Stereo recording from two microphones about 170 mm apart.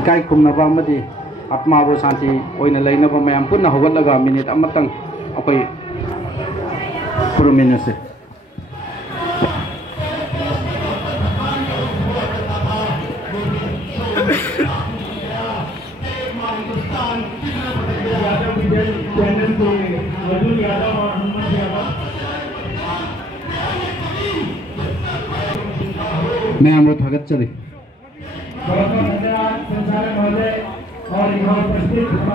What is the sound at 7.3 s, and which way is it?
Speech, 45° left (ahead or behind).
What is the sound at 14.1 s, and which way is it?
Chuckle, 15° left (ahead or behind).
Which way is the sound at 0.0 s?
40° left (ahead or behind).